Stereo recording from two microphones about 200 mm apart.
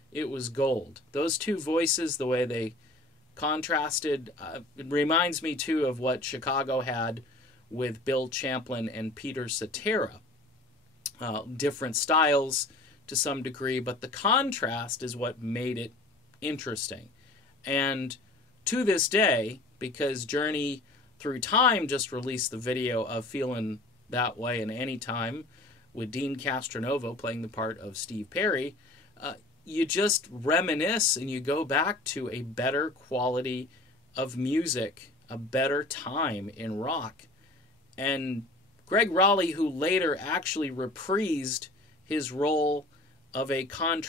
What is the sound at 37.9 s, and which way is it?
Speech, 10° left (ahead or behind).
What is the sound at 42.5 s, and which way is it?
Speech, 45° left (ahead or behind).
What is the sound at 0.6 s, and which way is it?
Speech, 10° left (ahead or behind).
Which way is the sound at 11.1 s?
10° left (ahead or behind).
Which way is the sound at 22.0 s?
15° left (ahead or behind).